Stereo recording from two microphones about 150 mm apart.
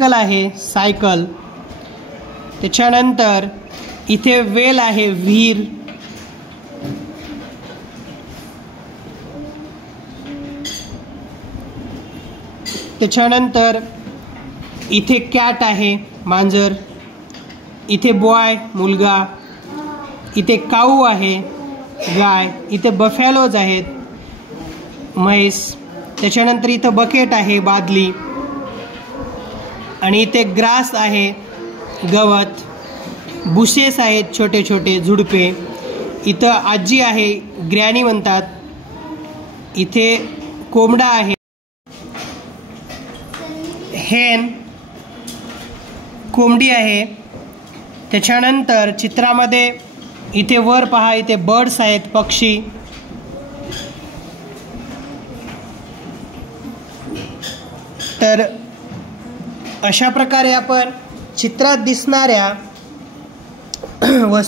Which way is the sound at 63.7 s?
25° right (ahead or behind).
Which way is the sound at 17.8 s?
40° right (ahead or behind).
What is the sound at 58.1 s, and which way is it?
Speech, 60° right (ahead or behind).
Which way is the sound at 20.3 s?
40° right (ahead or behind).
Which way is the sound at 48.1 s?
90° right.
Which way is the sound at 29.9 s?
50° right (ahead or behind).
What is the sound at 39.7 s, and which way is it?
Speech, 45° right (ahead or behind).